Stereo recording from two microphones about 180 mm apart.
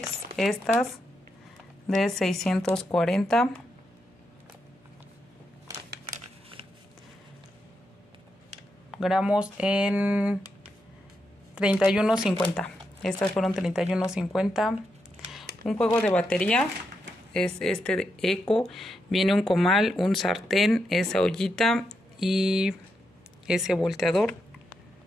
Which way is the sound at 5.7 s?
20° right (ahead or behind).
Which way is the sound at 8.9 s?
Centre (ahead or behind).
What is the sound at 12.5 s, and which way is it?
Speech, 5° left (ahead or behind).